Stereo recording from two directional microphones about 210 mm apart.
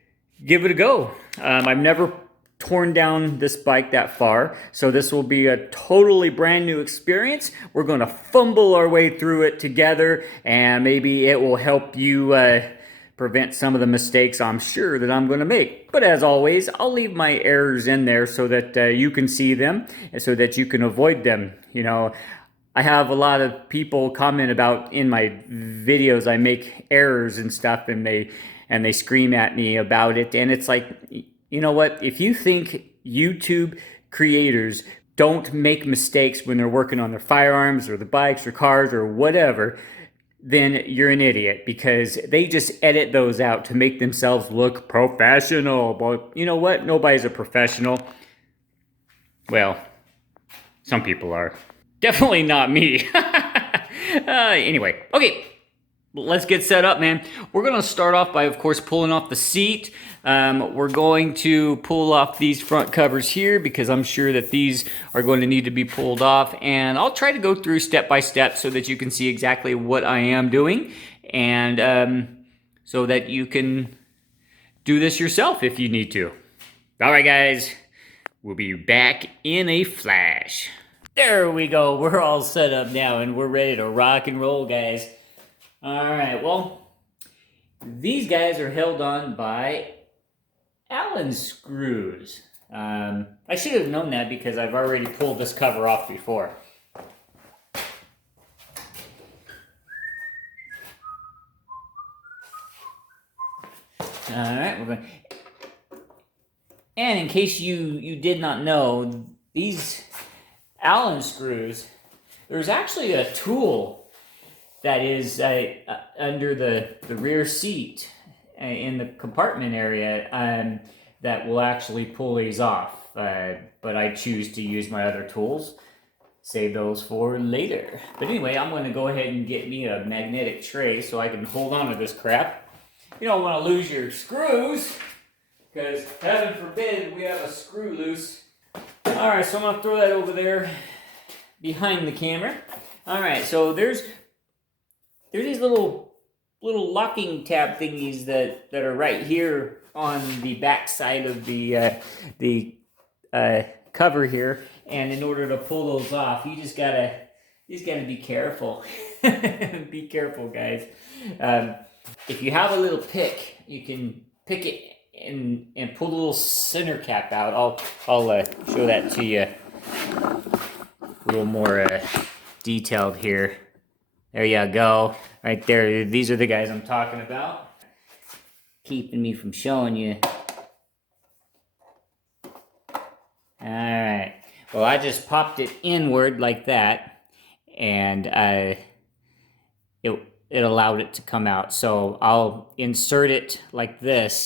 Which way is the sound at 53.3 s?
5° right (ahead or behind).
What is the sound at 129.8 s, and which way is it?
Speech, 15° left (ahead or behind).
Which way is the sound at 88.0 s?
10° left (ahead or behind).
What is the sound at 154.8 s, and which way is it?
Speech, 35° left (ahead or behind).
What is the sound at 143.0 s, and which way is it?
Speech, 5° left (ahead or behind).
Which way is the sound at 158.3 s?
30° left (ahead or behind).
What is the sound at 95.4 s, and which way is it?
Speech, 25° left (ahead or behind).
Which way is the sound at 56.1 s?
5° right (ahead or behind).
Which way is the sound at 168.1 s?
Centre (ahead or behind).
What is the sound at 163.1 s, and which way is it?
Speech, 15° left (ahead or behind).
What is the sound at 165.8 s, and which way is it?
Speech, 20° left (ahead or behind).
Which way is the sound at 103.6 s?
15° right (ahead or behind).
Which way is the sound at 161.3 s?
15° left (ahead or behind).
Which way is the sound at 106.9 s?
5° right (ahead or behind).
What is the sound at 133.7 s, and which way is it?
Speech, 30° right (ahead or behind).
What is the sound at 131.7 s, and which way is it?
Speech, 30° left (ahead or behind).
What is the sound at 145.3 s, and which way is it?
Speech, centre (ahead or behind).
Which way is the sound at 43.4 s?
10° left (ahead or behind).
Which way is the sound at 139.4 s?
25° left (ahead or behind).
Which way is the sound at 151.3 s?
15° left (ahead or behind).